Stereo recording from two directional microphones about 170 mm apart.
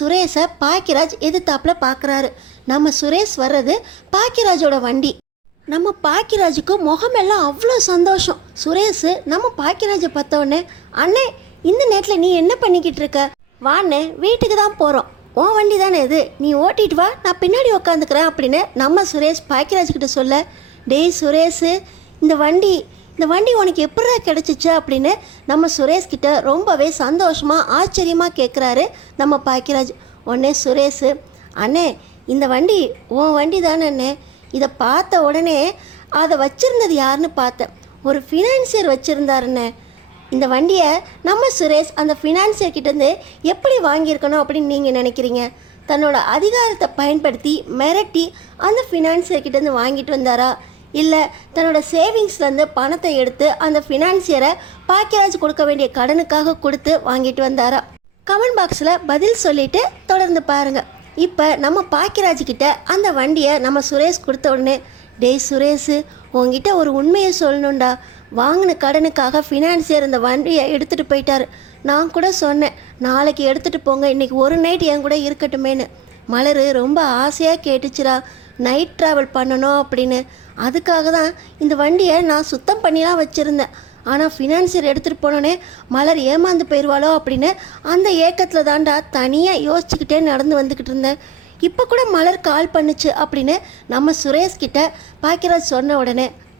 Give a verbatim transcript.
சுரேஷை பாக்கியராஜ் எதிர்த்தாப்புல பார்க்குறாரு. நம்ம சுரேஷ் வர்றது பாக்கியராஜோட வண்டி. நம்ம பாக்கியராஜுக்கு முகமெல்லாம் அவ்வளோ சந்தோஷம். சுரேஷ் நம்ம பாக்கியராஜை பார்த்தோன்னே, அண்ணே இந்த நேரத்தில் நீ என்ன பண்ணிக்கிட்டு இருக்க? வாண்ணே வீட்டுக்கு தான் போகிறோம், உன் வண்டி தானே இது, நீ ஓட்டிட்டு வா, நான் பின்னாடி உக்காந்துக்கிறேன் அப்படின்னு நம்ம சுரேஷ் பாக்கியராஜ்கிட்ட சொல்ல, டேய் சுரேஷ் இந்த வண்டி இந்த வண்டி உனக்கு எப்படா கிடச்சிச்சு அப்படின்னு நம்ம சுரேஷ்கிட்ட ரொம்பவே சந்தோஷமாக ஆச்சரியமாக கேட்குறாரு நம்ம பாக்கியராஜ். உடனே சுரேஷ், அண்ணே இந்த வண்டி உன் வண்டி தானே அண்ணே, இதை பார்த்த உடனே அதை வச்சுருந்தது யாருன்னு பார்த்தேன், ஒரு ஃபினான்சியர் வச்சுருந்தாருண்ணே. இந்த வண்டியை நம்ம சுரேஷ் அந்த ஃபினான்சியர்கிட்டேருந்து எப்படி வாங்கியிருக்கணும் அப்படின்னு நீங்கள் நினைக்கிறீங்க? தன்னோட அதிகாரத்தை பயன்படுத்தி மிரட்டி அந்த ஃபினான்சியர்கிட்டேருந்து வாங்கிட்டு வந்தாரா, இல்லை தன்னோட சேவிங்ஸ்லேருந்து பணத்தை எடுத்து அந்த ஃபினான்சியரை பாக்கியராஜ் கொடுக்க வேண்டிய கடனுக்காக கொடுத்து வாங்கிட்டு வந்தாரா? கமெண்ட் பாக்ஸில் பதில் சொல்லிவிட்டு தொடர்ந்து பாருங்கள். இப்போ நம்ம பாக்கியராஜ்கிட்ட அந்த வண்டியை நம்ம சுரேஷ் கொடுத்த உடனே, டேய் சுரேஷ் உங்ககிட்ட ஒரு உண்மையை சொல்லணுண்டா, வாங்கின கடனுக்காக ஃபினான்சியர் இந்த வண்டியை எடுத்துகிட்டு போயிட்டார். நான் கூட சொன்னேன் நாளைக்கு எடுத்துகிட்டு போங்க, இன்றைக்கி ஒரு நைட் என் கூட இருக்கட்டுமேனு. மலர் ரொம்ப ஆசையாக கேட்டுச்சுரா நைட் ட்ராவல் பண்ணணும் அப்படின்னு. அதுக்காக தான் இந்த வண்டியை நான் சுத்தம் பண்ணிலாம் வச்சுருந்தேன். ஆனால் ஃபினான்சியர் எடுத்துகிட்டு போனோன்னே மலர் ஏமாந்து போயிடுவாளோ அப்படின்னு அந்த ஏக்கத்தில் தாண்டா தனியாக யோசிச்சுக்கிட்டே நடந்து வந்துக்கிட்டு இருந்தேன். இப்போ கூட மலர் கால் பண்ணுச்சு அப்படின்னு நம்ம சுரேஷ்கிட்ட பாக்கியராஜ் சொன்ன உடனே,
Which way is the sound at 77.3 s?
40° right (ahead or behind).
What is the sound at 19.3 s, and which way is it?
A woman's voice, 40° right (ahead or behind).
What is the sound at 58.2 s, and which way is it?
Speech, 40° right (ahead or behind).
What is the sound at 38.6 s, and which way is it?
A woman's voice, 35° right (ahead or behind).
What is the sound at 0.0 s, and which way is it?
A woman's voice, 40° right (ahead or behind).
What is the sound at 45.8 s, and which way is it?
A woman's voice, 30° right (ahead or behind).